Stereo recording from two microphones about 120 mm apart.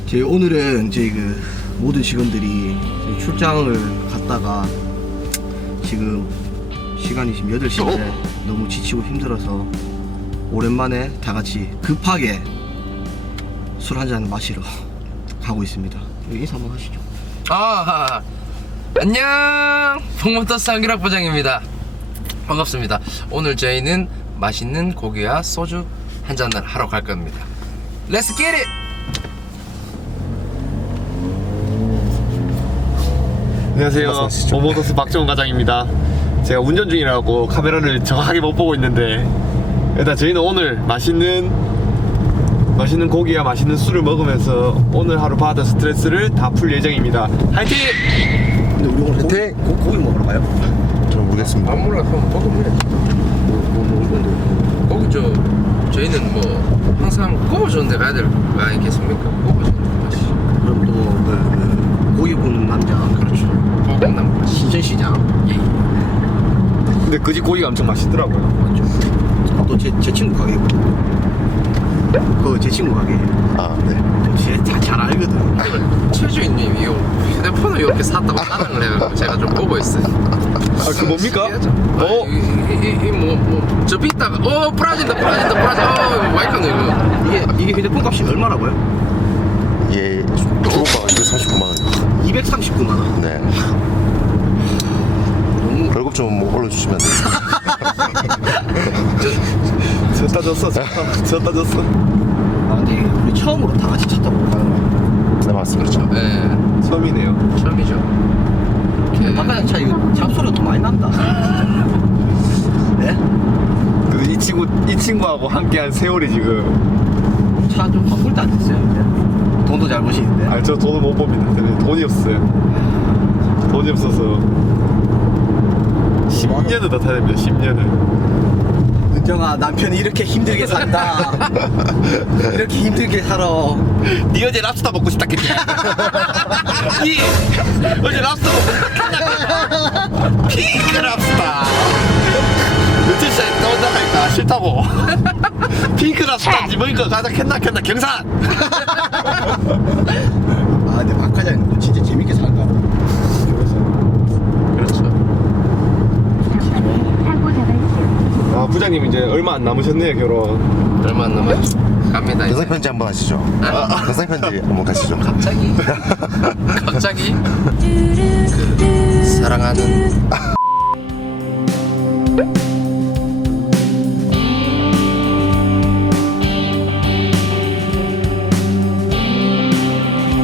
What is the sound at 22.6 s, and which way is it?
Speech, 5° right (ahead or behind).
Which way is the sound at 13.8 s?
5° left (ahead or behind).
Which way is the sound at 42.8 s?
5° left (ahead or behind).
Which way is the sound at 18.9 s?
5° right (ahead or behind).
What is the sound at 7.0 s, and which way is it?
Speech, centre (ahead or behind).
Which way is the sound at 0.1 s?
5° left (ahead or behind).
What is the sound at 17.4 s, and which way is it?
Speech, 20° right (ahead or behind).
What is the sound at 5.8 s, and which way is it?
Music, centre (ahead or behind).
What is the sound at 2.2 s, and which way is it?
Speech, 60° right (ahead or behind).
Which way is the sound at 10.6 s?
Centre (ahead or behind).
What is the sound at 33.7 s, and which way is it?
Speech, 5° right (ahead or behind).